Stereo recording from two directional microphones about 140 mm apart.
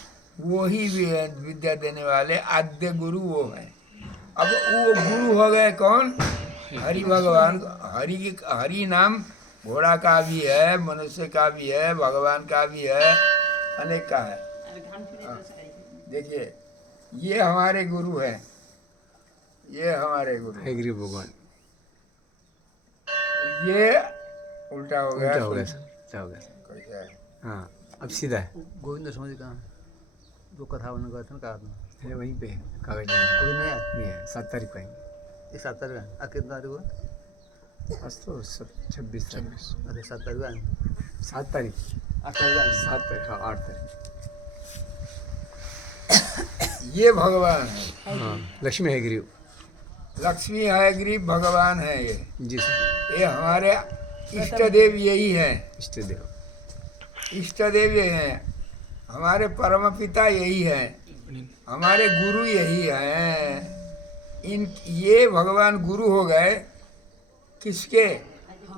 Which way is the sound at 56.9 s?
50° right (ahead or behind).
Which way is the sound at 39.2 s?
35° right (ahead or behind).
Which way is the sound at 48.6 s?
Centre (ahead or behind).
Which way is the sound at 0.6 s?
35° right (ahead or behind).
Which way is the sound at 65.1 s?
25° right (ahead or behind).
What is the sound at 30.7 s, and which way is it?
Speech, 5° right (ahead or behind).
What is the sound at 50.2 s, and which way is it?
A man's voice, 20° right (ahead or behind).